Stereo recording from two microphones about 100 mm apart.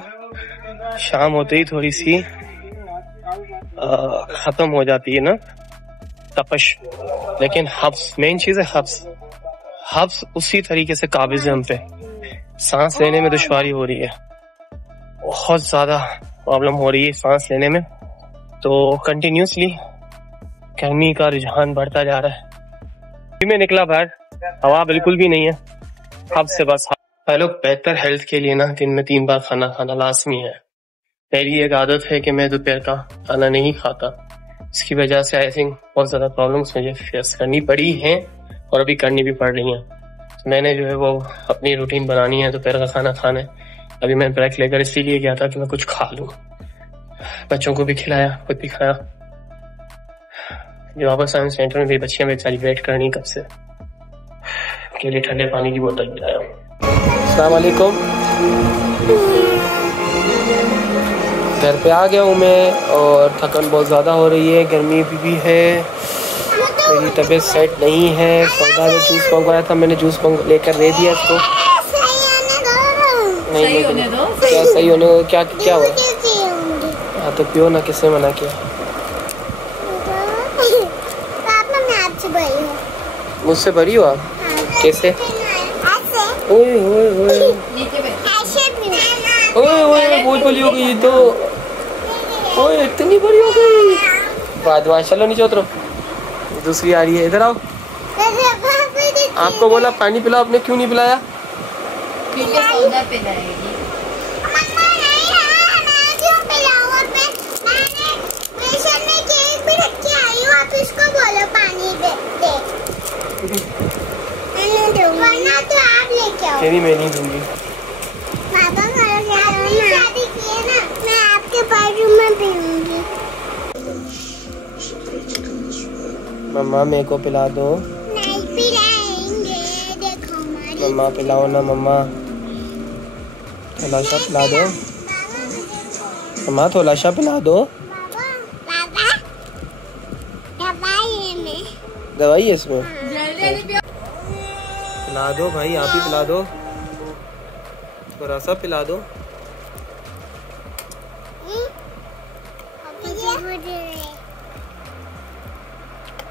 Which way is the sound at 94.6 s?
Centre (ahead or behind).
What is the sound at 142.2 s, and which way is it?
Speech, 60° left (ahead or behind).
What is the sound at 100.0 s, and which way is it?
Speech, 5° right (ahead or behind).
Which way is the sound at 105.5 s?
35° right (ahead or behind).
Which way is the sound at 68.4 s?
40° right (ahead or behind).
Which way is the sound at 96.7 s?
Centre (ahead or behind).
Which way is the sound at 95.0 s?
10° left (ahead or behind).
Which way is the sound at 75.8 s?
30° right (ahead or behind).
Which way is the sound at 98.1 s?
35° right (ahead or behind).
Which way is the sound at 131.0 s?
80° left.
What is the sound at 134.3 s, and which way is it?
A child's voice, 80° left.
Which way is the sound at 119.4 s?
70° right (ahead or behind).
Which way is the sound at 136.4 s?
65° left (ahead or behind).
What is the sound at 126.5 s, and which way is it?
Speech, 35° left (ahead or behind).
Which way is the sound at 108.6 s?
30° right (ahead or behind).